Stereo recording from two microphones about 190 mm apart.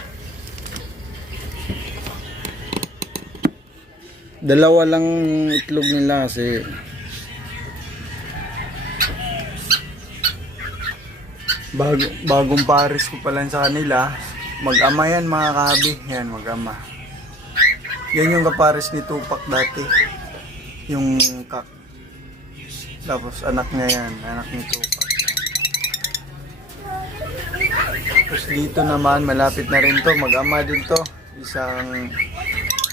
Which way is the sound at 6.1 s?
10° right (ahead or behind).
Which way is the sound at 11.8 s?
20° right (ahead or behind).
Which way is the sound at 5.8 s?
25° right (ahead or behind).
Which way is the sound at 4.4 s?
15° right (ahead or behind).